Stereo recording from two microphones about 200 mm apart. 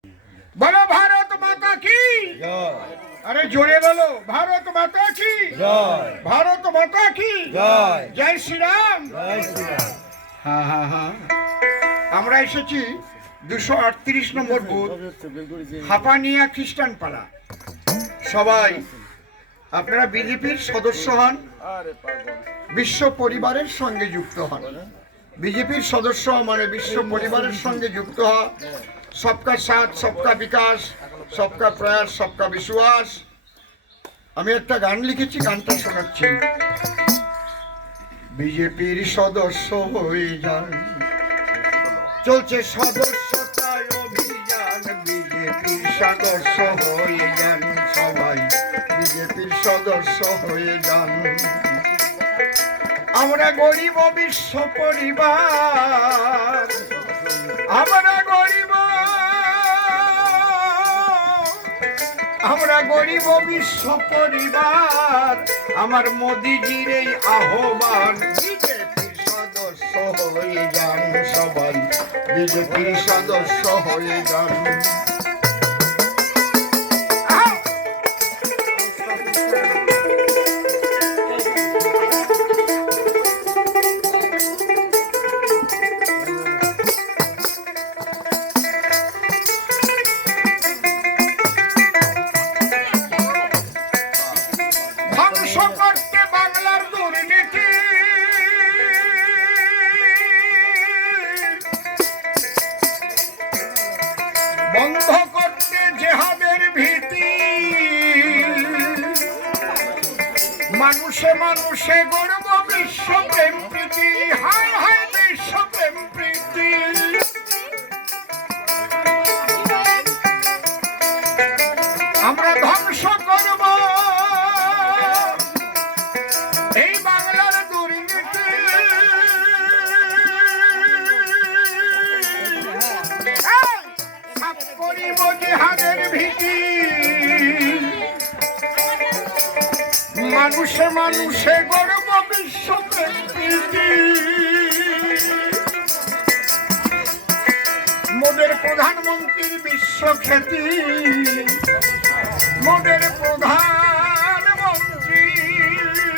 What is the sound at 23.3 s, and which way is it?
A man's voice, 55° left (ahead or behind).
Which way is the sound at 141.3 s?
50° left (ahead or behind).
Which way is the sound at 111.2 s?
50° left (ahead or behind).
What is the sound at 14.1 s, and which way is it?
Speech, 60° left (ahead or behind).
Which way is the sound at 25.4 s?
55° left (ahead or behind).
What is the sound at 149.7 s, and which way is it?
Music, 50° left (ahead or behind).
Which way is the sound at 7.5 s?
30° right (ahead or behind).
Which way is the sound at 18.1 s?
60° left (ahead or behind).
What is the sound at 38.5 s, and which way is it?
Speech, 55° left (ahead or behind).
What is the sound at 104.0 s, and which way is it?
Music, 45° left (ahead or behind).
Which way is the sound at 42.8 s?
Centre (ahead or behind).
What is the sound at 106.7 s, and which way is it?
Music, 55° left (ahead or behind).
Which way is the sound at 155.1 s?
50° left (ahead or behind).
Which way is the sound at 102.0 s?
Centre (ahead or behind).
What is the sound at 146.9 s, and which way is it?
Music, 45° left (ahead or behind).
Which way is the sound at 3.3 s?
60° left (ahead or behind).